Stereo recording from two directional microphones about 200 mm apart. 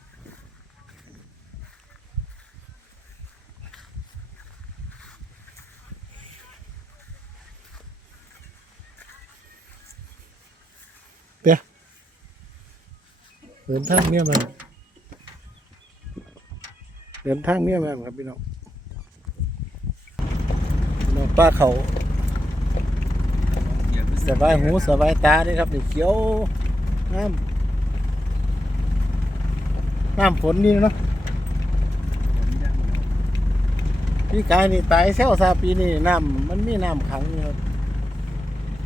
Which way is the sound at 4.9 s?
5° left (ahead or behind).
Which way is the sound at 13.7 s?
45° right (ahead or behind).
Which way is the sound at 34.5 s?
5° right (ahead or behind).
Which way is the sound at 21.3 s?
10° right (ahead or behind).